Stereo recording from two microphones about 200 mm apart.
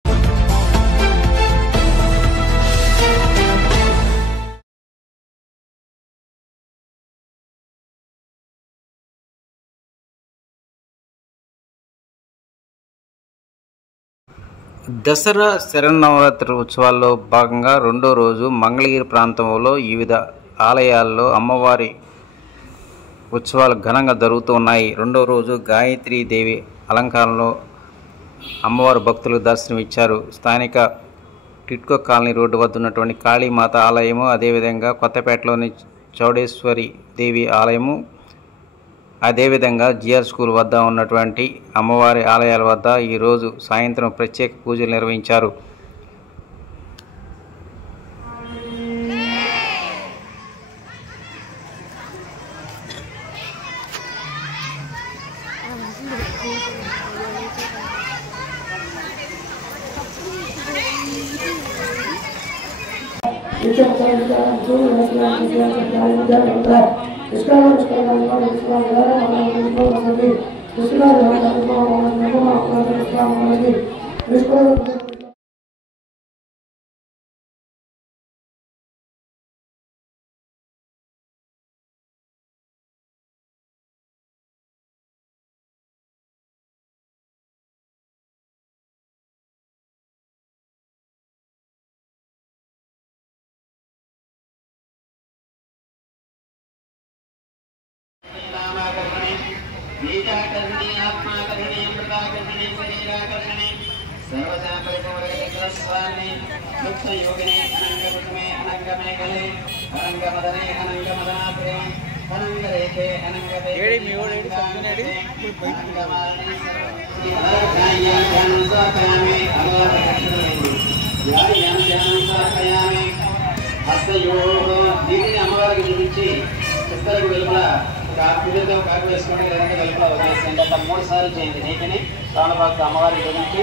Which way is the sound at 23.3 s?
15° left (ahead or behind).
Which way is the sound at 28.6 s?
10° left (ahead or behind).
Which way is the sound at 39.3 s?
15° left (ahead or behind).